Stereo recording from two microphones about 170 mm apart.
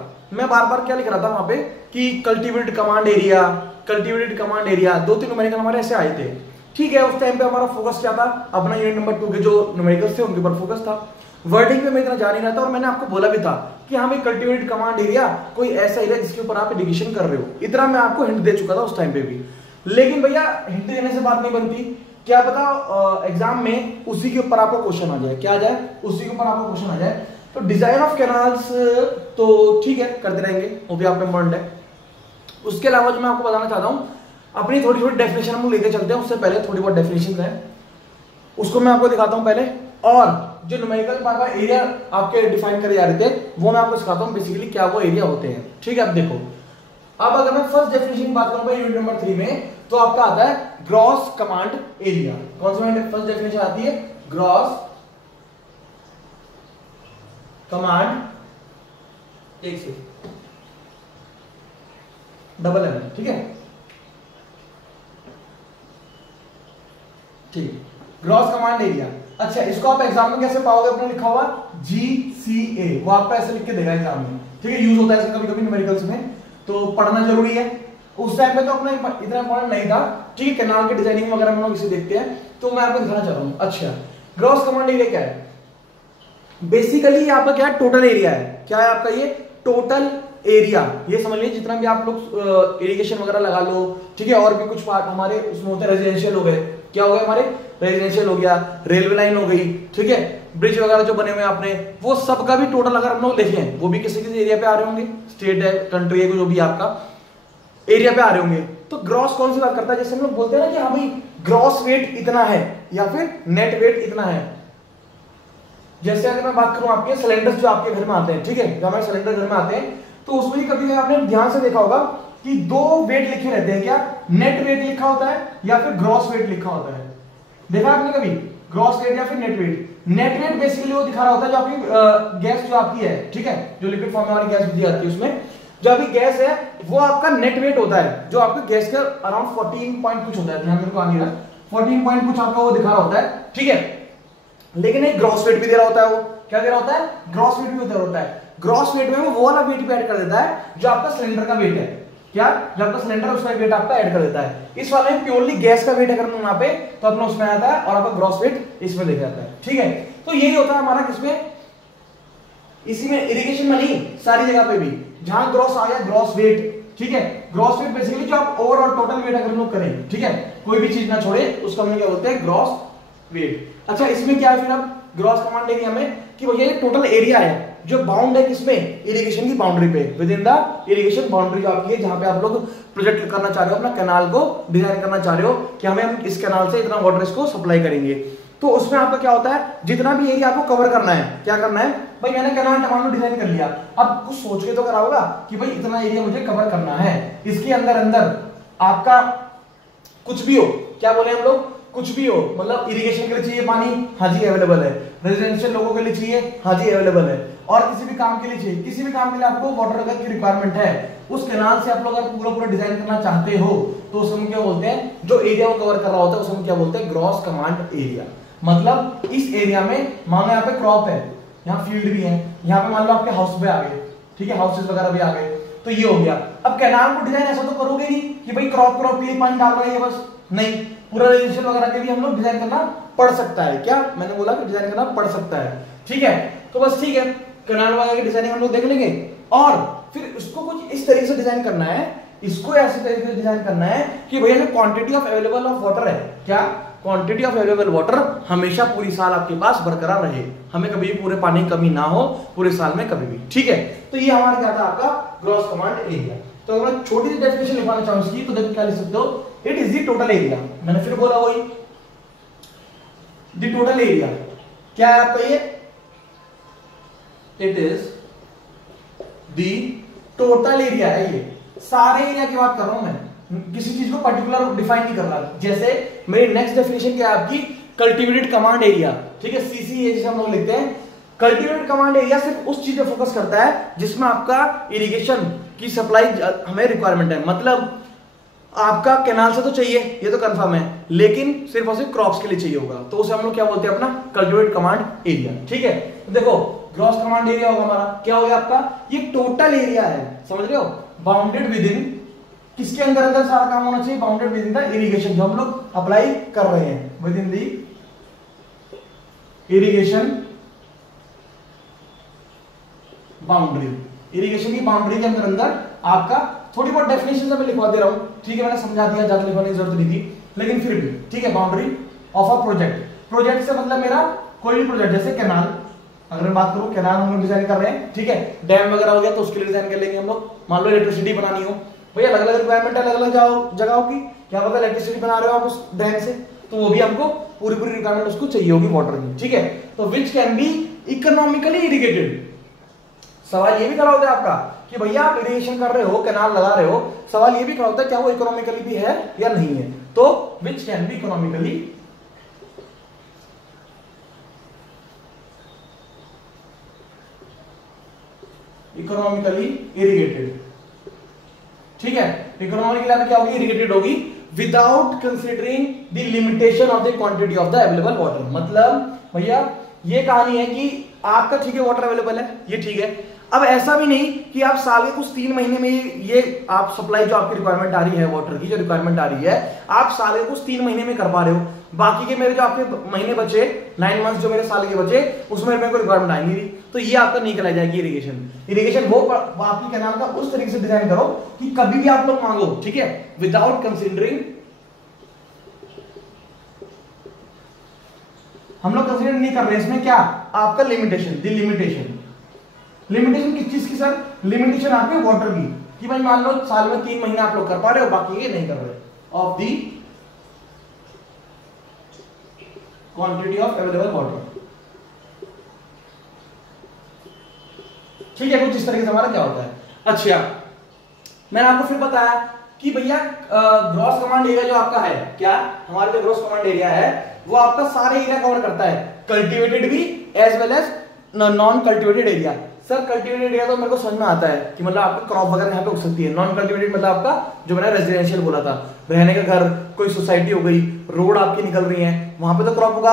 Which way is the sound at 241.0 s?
25° left (ahead or behind).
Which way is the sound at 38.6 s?
5° right (ahead or behind).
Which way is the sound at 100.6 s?
5° left (ahead or behind).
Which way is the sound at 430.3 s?
25° left (ahead or behind).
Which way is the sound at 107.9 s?
5° left (ahead or behind).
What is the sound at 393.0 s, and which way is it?
A man's voice, 55° left (ahead or behind).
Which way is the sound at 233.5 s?
25° left (ahead or behind).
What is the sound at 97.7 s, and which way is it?
A man's voice, 15° left (ahead or behind).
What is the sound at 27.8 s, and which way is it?
A man's voice, centre (ahead or behind).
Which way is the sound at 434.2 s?
15° left (ahead or behind).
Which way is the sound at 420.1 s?
50° left (ahead or behind).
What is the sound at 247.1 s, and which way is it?
A man's voice, centre (ahead or behind).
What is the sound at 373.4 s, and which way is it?
A woman's voice, 5° left (ahead or behind).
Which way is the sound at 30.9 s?
Centre (ahead or behind).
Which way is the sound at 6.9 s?
10° left (ahead or behind).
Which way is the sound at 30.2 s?
15° right (ahead or behind).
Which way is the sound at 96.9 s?
30° left (ahead or behind).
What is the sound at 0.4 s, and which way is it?
Speech, centre (ahead or behind).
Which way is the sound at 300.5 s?
50° left (ahead or behind).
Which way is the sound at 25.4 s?
40° left (ahead or behind).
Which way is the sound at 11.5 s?
10° right (ahead or behind).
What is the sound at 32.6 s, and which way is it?
A man's voice, 5° left (ahead or behind).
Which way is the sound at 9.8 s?
10° right (ahead or behind).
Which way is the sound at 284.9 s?
10° left (ahead or behind).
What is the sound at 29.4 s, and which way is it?
Speech, 30° right (ahead or behind).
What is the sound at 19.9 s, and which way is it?
Speech, 15° left (ahead or behind).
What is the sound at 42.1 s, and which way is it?
A man's voice, 25° left (ahead or behind).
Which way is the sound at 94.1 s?
15° left (ahead or behind).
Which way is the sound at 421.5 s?
50° left (ahead or behind).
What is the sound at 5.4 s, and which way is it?
Speech, centre (ahead or behind).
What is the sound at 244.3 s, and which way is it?
Speech, 40° left (ahead or behind).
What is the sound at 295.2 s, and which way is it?
A woman's voice, centre (ahead or behind).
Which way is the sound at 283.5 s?
15° right (ahead or behind).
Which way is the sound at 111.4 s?
15° left (ahead or behind).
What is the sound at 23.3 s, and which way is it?
Speech, 10° left (ahead or behind).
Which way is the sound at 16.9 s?
Centre (ahead or behind).